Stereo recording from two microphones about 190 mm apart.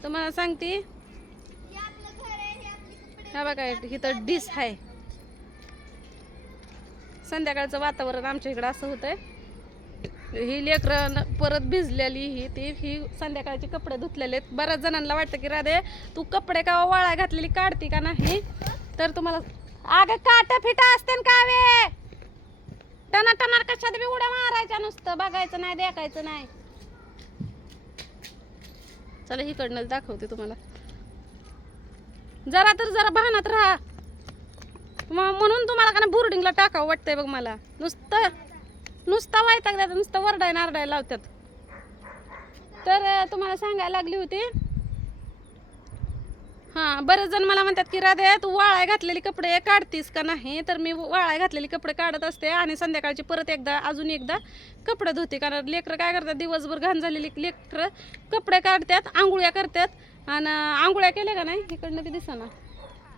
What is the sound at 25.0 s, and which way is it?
A woman's voice, centre (ahead or behind).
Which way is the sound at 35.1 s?
5° right (ahead or behind).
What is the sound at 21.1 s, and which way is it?
Sheep, 10° left (ahead or behind).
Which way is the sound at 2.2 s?
35° right (ahead or behind).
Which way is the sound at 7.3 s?
Centre (ahead or behind).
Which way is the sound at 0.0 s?
Centre (ahead or behind).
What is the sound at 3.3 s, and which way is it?
A woman's voice, centre (ahead or behind).